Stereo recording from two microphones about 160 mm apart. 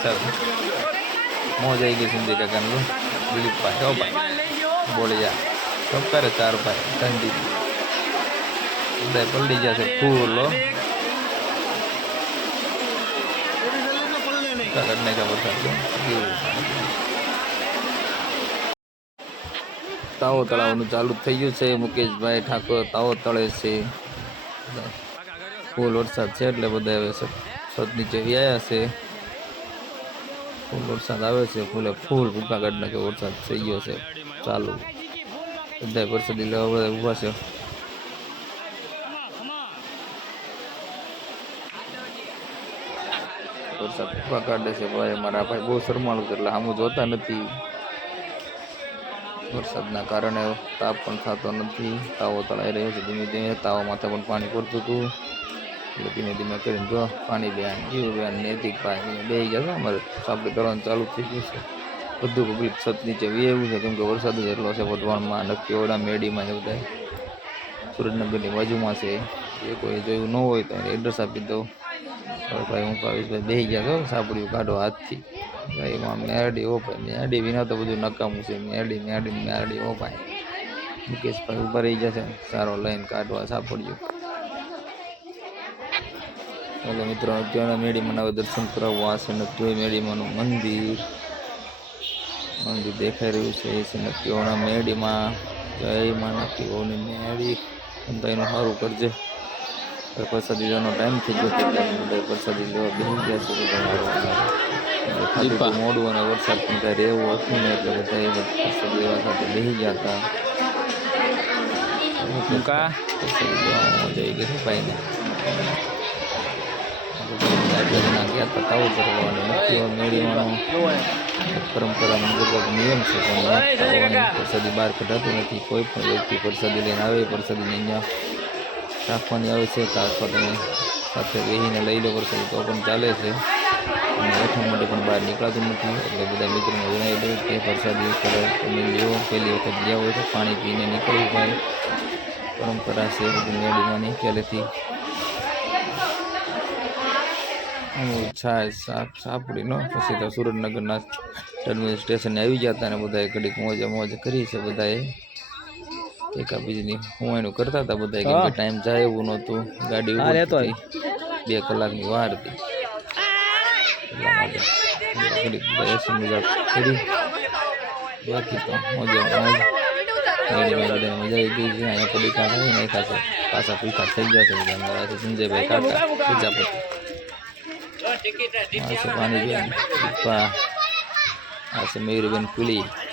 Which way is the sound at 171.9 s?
40° right (ahead or behind).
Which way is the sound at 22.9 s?
5° right (ahead or behind).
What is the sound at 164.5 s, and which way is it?
Speech, 35° right (ahead or behind).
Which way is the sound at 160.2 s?
40° left (ahead or behind).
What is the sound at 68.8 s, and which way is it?
Speech, 10° right (ahead or behind).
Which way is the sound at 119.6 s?
20° right (ahead or behind).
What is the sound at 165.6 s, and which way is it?
Speech, 35° left (ahead or behind).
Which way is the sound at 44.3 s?
10° right (ahead or behind).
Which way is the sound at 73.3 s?
10° right (ahead or behind).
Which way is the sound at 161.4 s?
5° right (ahead or behind).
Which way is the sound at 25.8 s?
5° right (ahead or behind).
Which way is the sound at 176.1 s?
35° right (ahead or behind).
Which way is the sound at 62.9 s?
10° right (ahead or behind).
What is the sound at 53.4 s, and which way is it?
Speech, 10° right (ahead or behind).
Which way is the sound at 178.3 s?
60° left (ahead or behind).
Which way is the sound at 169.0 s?
15° left (ahead or behind).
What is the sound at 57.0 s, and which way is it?
Speech, 10° right (ahead or behind).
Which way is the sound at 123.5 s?
15° right (ahead or behind).